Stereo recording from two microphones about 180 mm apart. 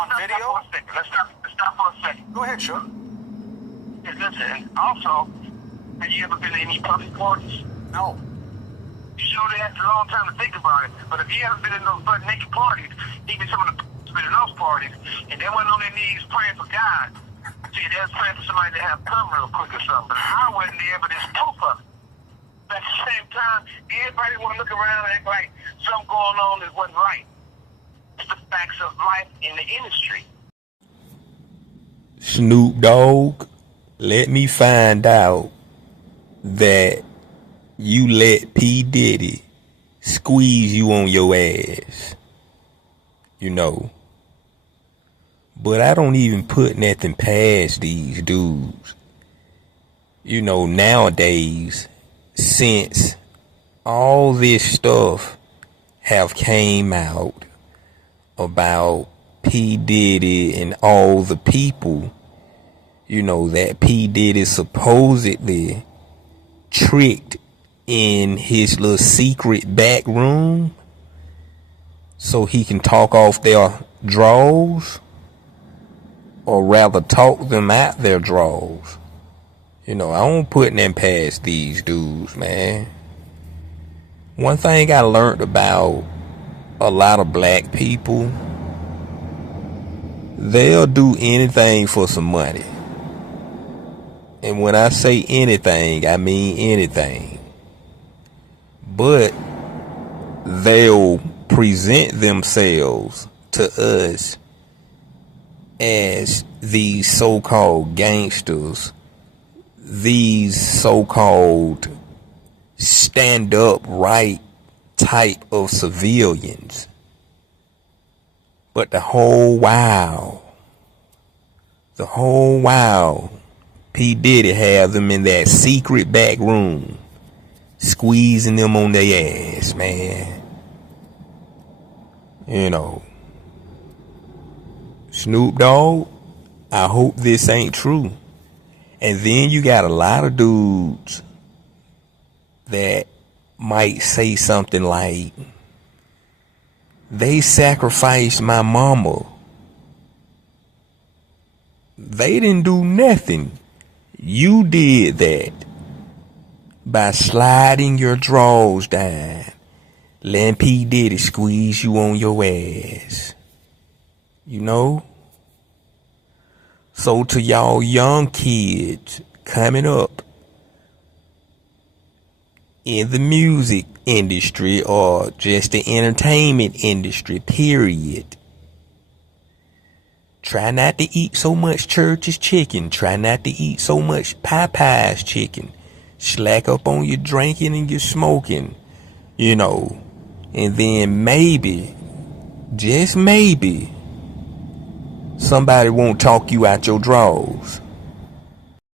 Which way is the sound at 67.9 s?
25° right (ahead or behind).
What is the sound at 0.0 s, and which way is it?
Speech, 5° left (ahead or behind).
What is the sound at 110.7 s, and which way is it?
A man's voice, 20° right (ahead or behind).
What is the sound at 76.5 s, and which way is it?
Speech, 25° right (ahead or behind).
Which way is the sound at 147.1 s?
20° right (ahead or behind).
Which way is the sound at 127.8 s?
20° right (ahead or behind).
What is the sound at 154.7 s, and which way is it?
Speech, 20° right (ahead or behind).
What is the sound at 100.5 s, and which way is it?
Speech, 20° right (ahead or behind).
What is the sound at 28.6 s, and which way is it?
Speech, 10° left (ahead or behind).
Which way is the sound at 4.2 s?
10° left (ahead or behind).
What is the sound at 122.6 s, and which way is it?
A man's voice, 20° right (ahead or behind).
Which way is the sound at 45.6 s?
25° right (ahead or behind).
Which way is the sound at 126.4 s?
Centre (ahead or behind).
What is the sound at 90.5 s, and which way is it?
Speech, 25° right (ahead or behind).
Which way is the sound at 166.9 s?
15° right (ahead or behind).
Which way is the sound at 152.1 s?
20° right (ahead or behind).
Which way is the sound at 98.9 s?
20° right (ahead or behind).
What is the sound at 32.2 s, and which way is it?
A man's voice, 25° right (ahead or behind).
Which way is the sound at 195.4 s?
20° right (ahead or behind).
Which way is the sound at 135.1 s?
15° right (ahead or behind).